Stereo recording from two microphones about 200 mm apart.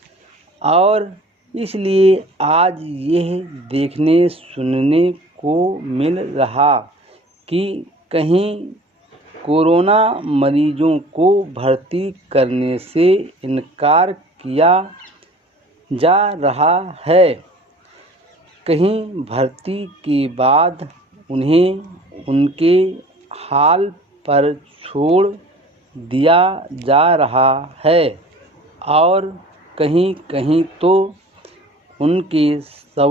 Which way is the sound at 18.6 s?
30° right (ahead or behind).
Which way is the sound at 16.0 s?
30° right (ahead or behind).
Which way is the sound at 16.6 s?
30° right (ahead or behind).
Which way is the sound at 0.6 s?
30° right (ahead or behind).